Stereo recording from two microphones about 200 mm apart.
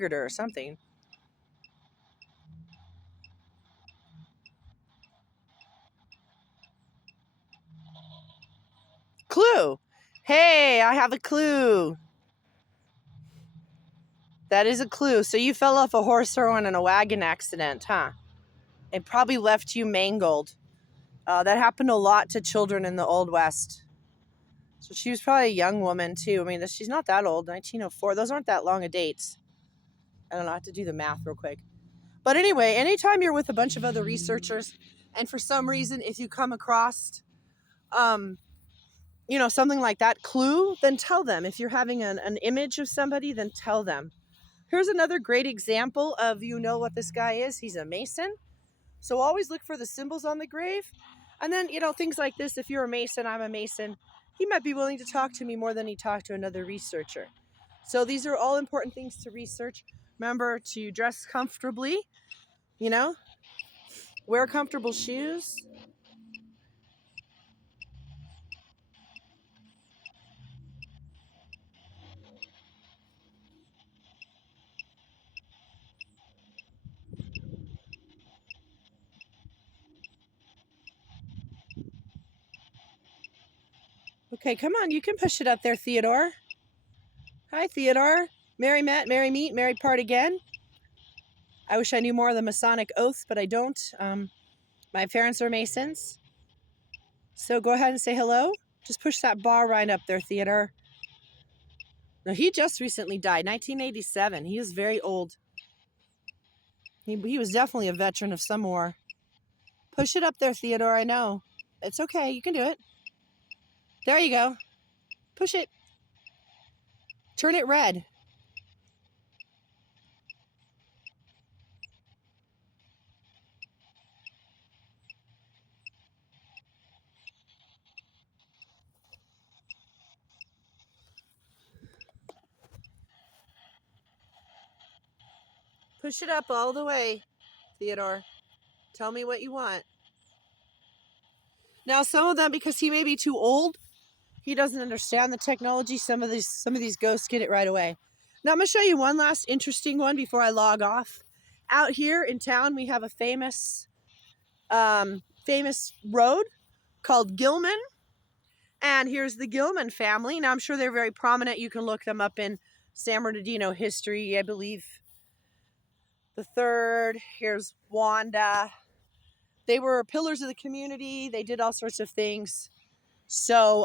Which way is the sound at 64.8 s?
5° right (ahead or behind).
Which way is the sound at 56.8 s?
Centre (ahead or behind).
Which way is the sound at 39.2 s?
Centre (ahead or behind).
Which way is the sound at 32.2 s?
Centre (ahead or behind).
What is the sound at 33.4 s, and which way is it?
Speech, 20° right (ahead or behind).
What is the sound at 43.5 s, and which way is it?
Speech, 10° right (ahead or behind).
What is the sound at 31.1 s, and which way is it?
Speech, 20° right (ahead or behind).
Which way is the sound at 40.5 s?
20° right (ahead or behind).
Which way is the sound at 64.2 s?
Centre (ahead or behind).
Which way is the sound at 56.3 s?
10° right (ahead or behind).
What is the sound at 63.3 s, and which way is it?
Dog, 40° left (ahead or behind).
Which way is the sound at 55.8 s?
Centre (ahead or behind).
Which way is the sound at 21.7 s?
5° left (ahead or behind).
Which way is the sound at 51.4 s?
5° left (ahead or behind).